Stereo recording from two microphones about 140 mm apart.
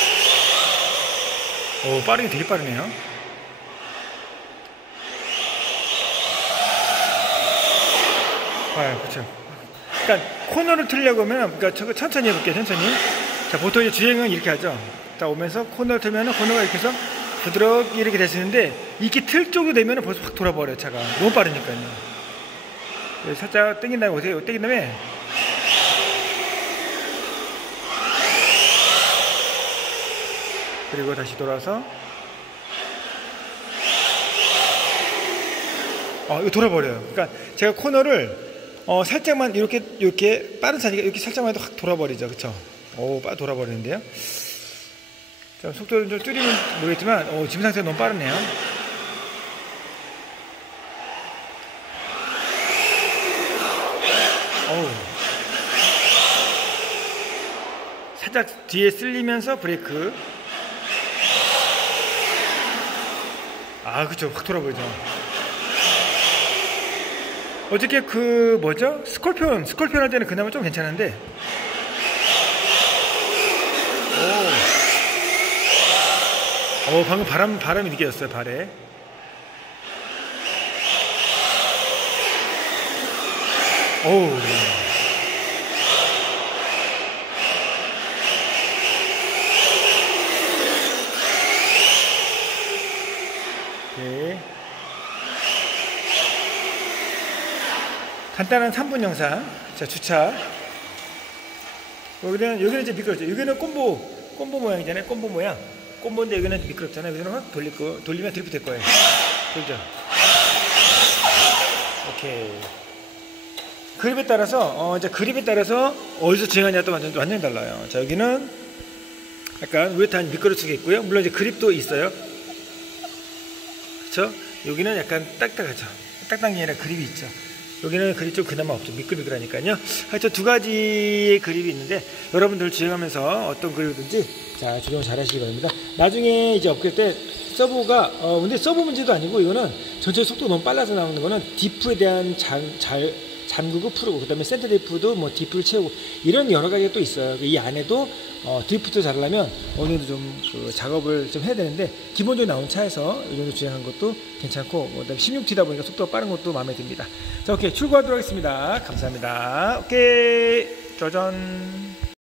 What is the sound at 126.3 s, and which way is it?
Speech, 10° right (ahead or behind).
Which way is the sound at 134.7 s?
55° left (ahead or behind).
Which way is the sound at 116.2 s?
5° left (ahead or behind).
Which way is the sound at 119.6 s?
5° left (ahead or behind).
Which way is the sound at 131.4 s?
5° right (ahead or behind).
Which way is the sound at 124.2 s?
Centre (ahead or behind).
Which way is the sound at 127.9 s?
Centre (ahead or behind).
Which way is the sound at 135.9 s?
45° left (ahead or behind).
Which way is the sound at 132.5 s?
10° left (ahead or behind).